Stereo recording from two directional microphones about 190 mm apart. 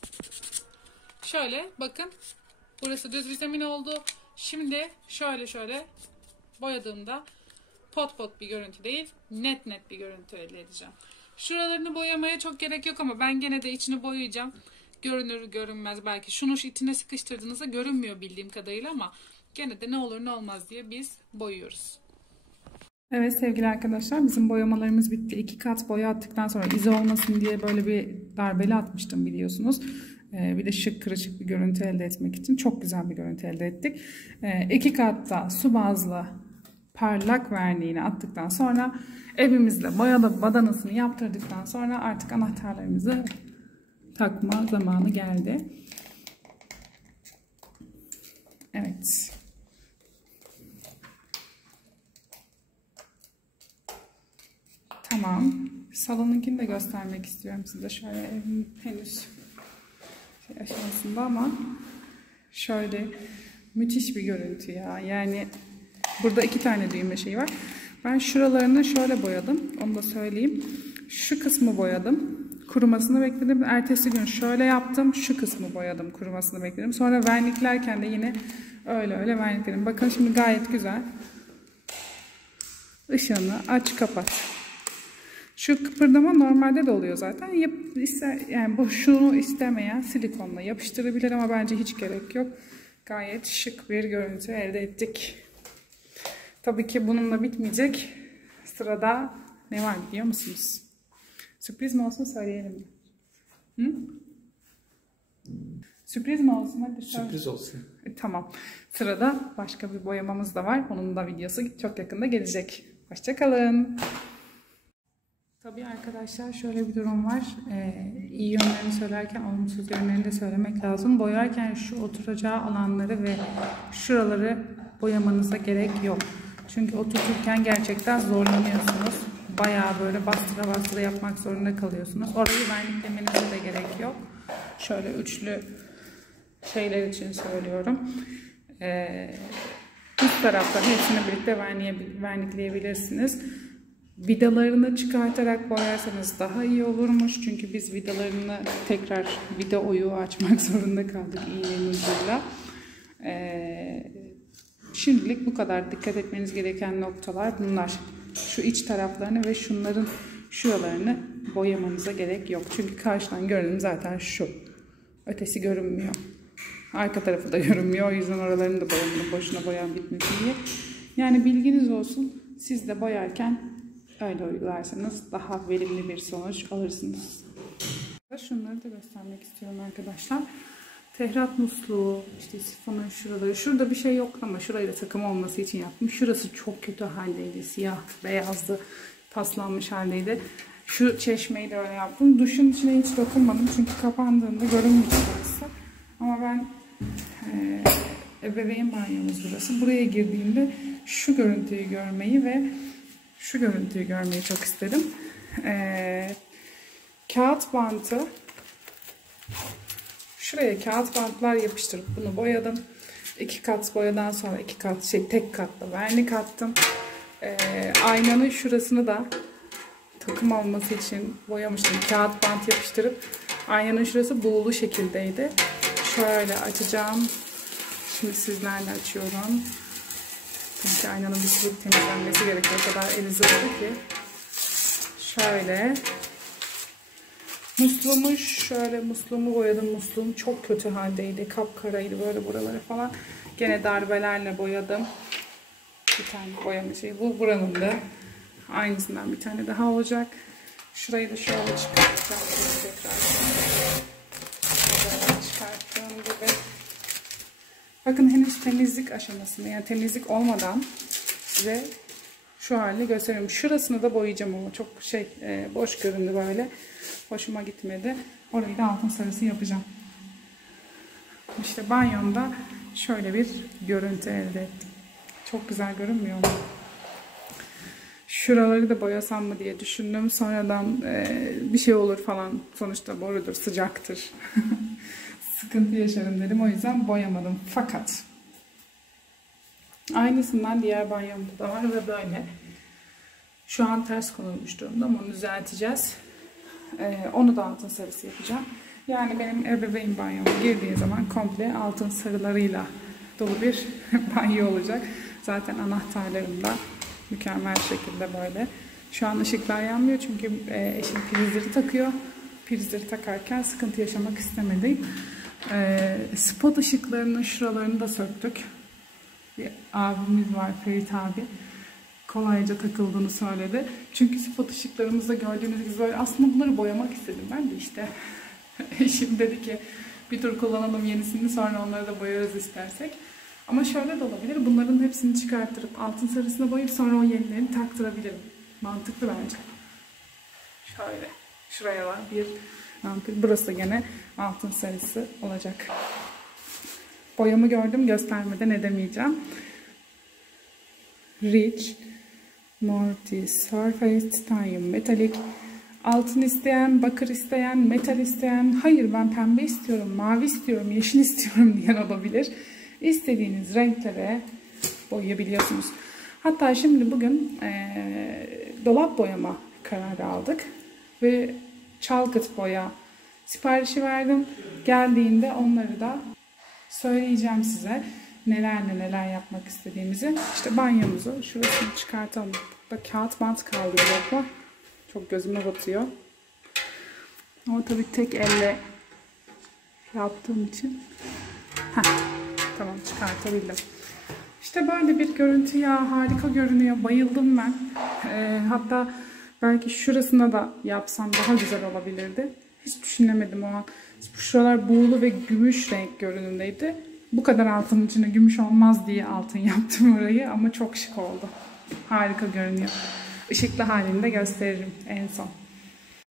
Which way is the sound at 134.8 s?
Centre (ahead or behind).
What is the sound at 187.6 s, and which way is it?
A woman's voice, 5° left (ahead or behind).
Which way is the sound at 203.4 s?
Centre (ahead or behind).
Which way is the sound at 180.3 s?
10° left (ahead or behind).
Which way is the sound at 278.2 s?
5° right (ahead or behind).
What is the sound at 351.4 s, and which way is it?
Speech, 5° right (ahead or behind).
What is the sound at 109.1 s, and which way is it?
Speech, 15° left (ahead or behind).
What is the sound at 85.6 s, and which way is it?
A woman's voice, centre (ahead or behind).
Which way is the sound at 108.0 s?
5° left (ahead or behind).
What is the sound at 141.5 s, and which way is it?
A man's voice, 10° right (ahead or behind).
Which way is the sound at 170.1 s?
15° right (ahead or behind).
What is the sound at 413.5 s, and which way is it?
A woman's voice, 15° right (ahead or behind).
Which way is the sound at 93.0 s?
Centre (ahead or behind).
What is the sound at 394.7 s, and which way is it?
Speech, 5° left (ahead or behind).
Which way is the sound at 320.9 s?
15° right (ahead or behind).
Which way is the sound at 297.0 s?
Centre (ahead or behind).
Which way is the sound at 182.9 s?
25° left (ahead or behind).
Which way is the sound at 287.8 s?
5° left (ahead or behind).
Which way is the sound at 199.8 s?
5° left (ahead or behind).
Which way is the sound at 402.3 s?
5° right (ahead or behind).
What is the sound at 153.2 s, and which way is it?
A man's voice, 5° right (ahead or behind).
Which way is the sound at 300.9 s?
10° right (ahead or behind).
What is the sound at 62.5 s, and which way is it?
A woman's voice, centre (ahead or behind).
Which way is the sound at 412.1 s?
Centre (ahead or behind).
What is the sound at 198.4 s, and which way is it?
Speech, centre (ahead or behind).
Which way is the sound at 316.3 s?
10° right (ahead or behind).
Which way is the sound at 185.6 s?
10° left (ahead or behind).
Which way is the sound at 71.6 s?
10° left (ahead or behind).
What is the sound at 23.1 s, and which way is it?
A man's voice, centre (ahead or behind).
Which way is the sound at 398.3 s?
20° right (ahead or behind).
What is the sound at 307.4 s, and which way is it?
Speech, 5° right (ahead or behind).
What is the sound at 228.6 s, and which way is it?
Speech, 5° right (ahead or behind).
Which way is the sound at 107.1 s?
20° right (ahead or behind).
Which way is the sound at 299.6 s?
5° right (ahead or behind).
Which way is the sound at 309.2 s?
Centre (ahead or behind).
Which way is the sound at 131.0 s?
5° left (ahead or behind).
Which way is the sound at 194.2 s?
5° right (ahead or behind).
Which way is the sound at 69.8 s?
10° left (ahead or behind).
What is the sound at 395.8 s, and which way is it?
A woman's voice, 15° right (ahead or behind).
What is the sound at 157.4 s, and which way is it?
A man's voice, 15° right (ahead or behind).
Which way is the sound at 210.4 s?
Centre (ahead or behind).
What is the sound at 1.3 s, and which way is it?
Speech, 40° left (ahead or behind).